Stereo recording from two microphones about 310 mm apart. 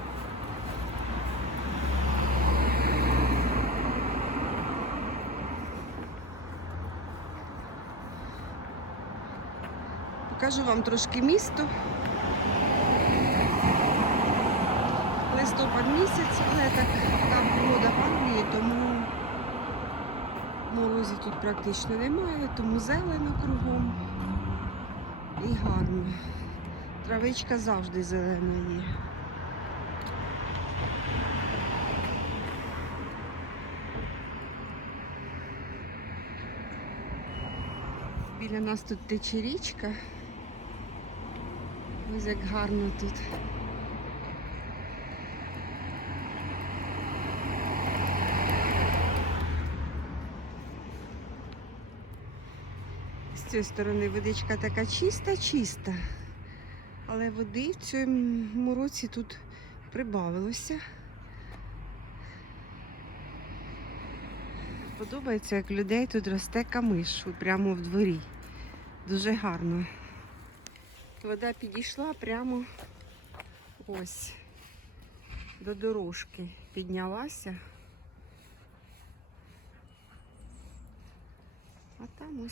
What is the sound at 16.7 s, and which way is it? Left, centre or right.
Speech, right.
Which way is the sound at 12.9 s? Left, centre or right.
Right.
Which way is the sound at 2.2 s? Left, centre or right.
Right.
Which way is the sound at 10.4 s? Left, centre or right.
Centre.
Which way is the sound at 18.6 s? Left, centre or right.
Right.